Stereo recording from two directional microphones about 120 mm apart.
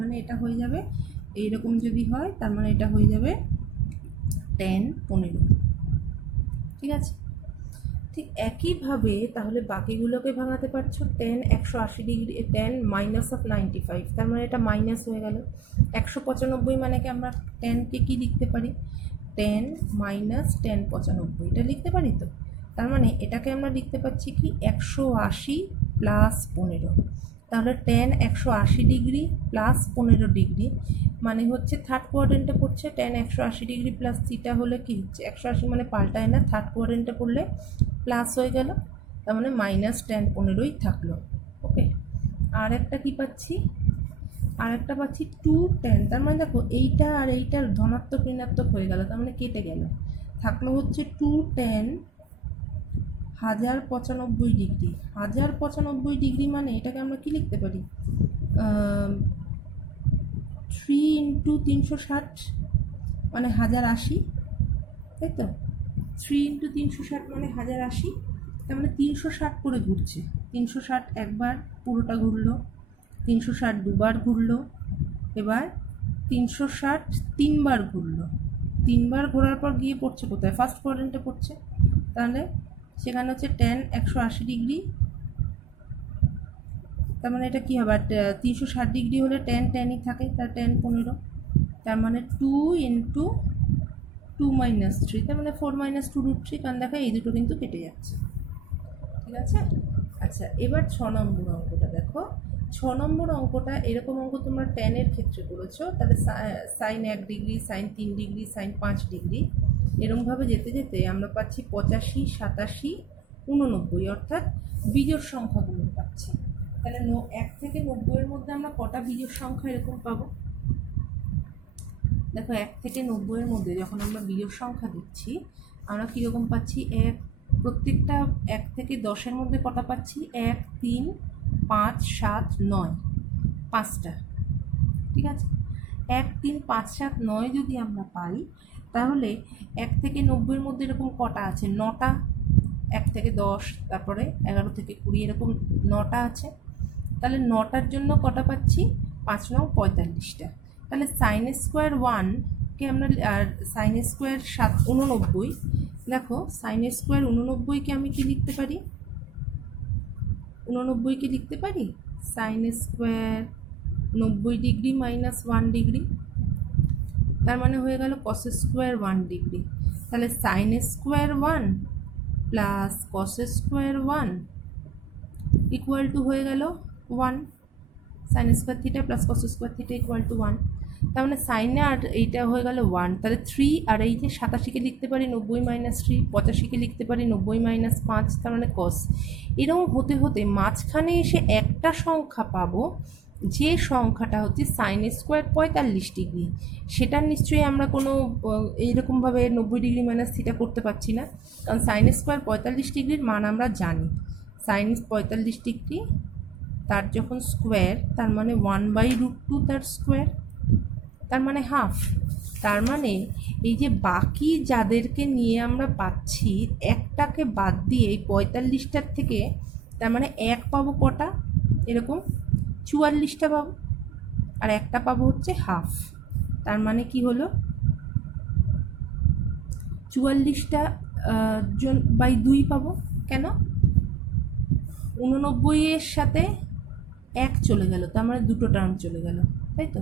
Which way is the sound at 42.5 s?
20° left (ahead or behind).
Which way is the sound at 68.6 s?
10° right (ahead or behind).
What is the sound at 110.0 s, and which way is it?
Speech, 15° left (ahead or behind).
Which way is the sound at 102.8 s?
10° left (ahead or behind).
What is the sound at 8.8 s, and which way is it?
A woman's voice, 20° left (ahead or behind).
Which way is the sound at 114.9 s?
Centre (ahead or behind).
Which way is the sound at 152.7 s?
5° right (ahead or behind).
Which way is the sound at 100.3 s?
15° left (ahead or behind).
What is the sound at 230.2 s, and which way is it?
A woman's voice, 15° left (ahead or behind).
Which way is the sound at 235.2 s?
5° right (ahead or behind).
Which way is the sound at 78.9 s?
10° right (ahead or behind).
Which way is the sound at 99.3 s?
5° left (ahead or behind).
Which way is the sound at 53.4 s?
30° left (ahead or behind).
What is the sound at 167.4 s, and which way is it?
A woman's voice, 5° right (ahead or behind).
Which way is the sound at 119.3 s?
5° right (ahead or behind).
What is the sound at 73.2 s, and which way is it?
Speech, 10° right (ahead or behind).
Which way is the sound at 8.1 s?
5° left (ahead or behind).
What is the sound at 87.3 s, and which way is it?
A woman's voice, 5° right (ahead or behind).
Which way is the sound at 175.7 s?
Centre (ahead or behind).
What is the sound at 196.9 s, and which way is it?
A woman's voice, centre (ahead or behind).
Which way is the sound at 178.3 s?
Centre (ahead or behind).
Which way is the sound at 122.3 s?
5° right (ahead or behind).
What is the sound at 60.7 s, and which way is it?
A woman's voice, 35° left (ahead or behind).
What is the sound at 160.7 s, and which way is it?
A woman's voice, 5° left (ahead or behind).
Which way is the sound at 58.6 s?
35° left (ahead or behind).